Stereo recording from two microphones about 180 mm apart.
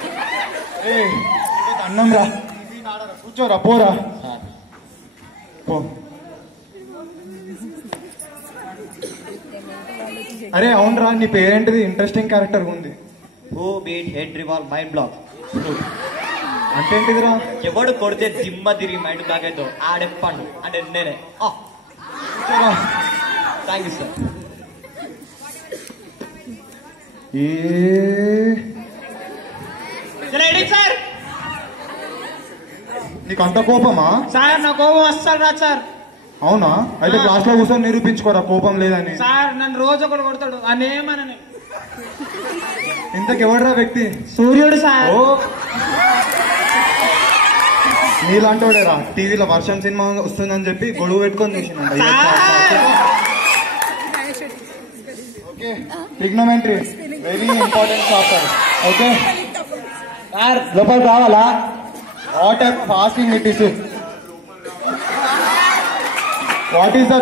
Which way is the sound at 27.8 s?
40° right (ahead or behind).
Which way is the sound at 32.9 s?
45° right (ahead or behind).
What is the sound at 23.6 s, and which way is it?
A man's voice, 35° right (ahead or behind).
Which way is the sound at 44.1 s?
40° right (ahead or behind).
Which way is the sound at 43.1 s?
45° right (ahead or behind).